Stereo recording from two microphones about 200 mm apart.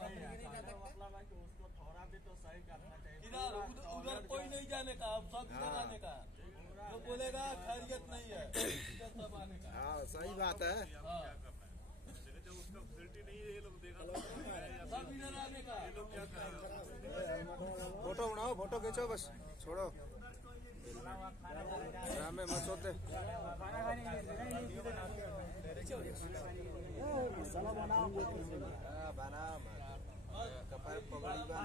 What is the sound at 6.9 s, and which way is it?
A man's voice, 10° right (ahead or behind).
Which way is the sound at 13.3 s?
Centre (ahead or behind).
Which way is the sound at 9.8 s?
55° left (ahead or behind).